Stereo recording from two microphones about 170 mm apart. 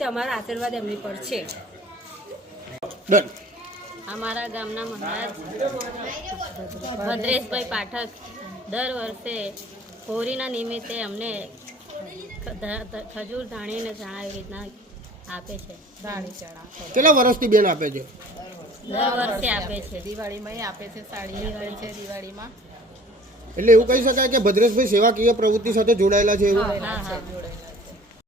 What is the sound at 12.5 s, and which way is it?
A woman's voice, 5° right (ahead or behind).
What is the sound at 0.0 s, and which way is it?
A woman's voice, centre (ahead or behind).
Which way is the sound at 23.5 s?
50° right (ahead or behind).